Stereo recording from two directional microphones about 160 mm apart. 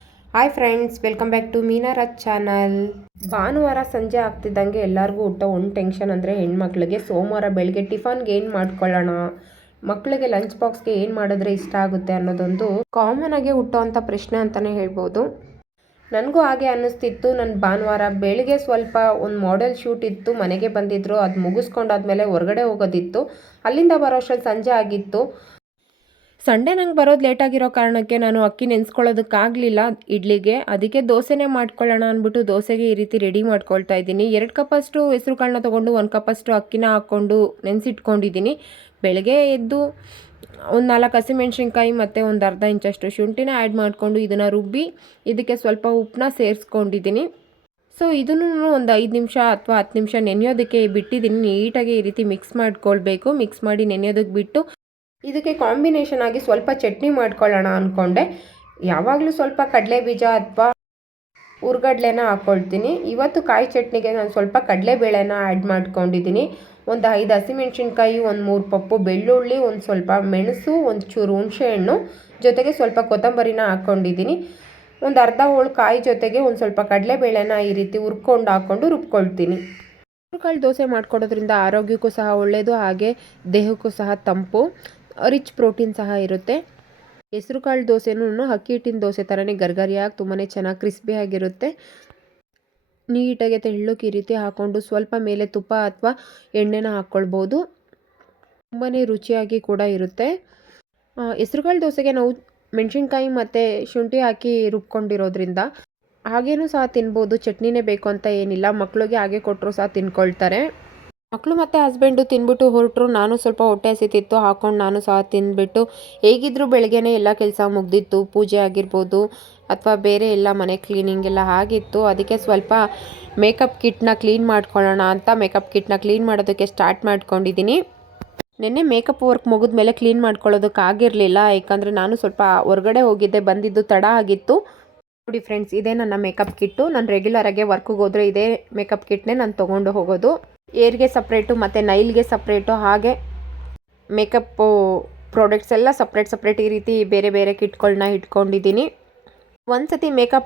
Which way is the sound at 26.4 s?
30° right (ahead or behind).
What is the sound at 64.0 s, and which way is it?
A woman's voice, 15° left (ahead or behind).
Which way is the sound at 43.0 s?
35° right (ahead or behind).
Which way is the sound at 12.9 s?
15° right (ahead or behind).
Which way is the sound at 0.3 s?
20° right (ahead or behind).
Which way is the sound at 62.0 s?
Centre (ahead or behind).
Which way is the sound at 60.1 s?
5° left (ahead or behind).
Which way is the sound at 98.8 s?
30° right (ahead or behind).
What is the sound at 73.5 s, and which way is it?
A woman's voice, 5° left (ahead or behind).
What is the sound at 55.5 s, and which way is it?
Speech, 5° left (ahead or behind).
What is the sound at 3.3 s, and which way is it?
A woman's voice, 5° left (ahead or behind).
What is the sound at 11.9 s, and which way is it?
A woman's voice, 5° left (ahead or behind).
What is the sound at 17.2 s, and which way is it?
A woman's voice, 10° left (ahead or behind).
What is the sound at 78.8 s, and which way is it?
A woman's voice, 5° right (ahead or behind).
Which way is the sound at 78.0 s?
5° right (ahead or behind).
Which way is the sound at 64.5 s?
Centre (ahead or behind).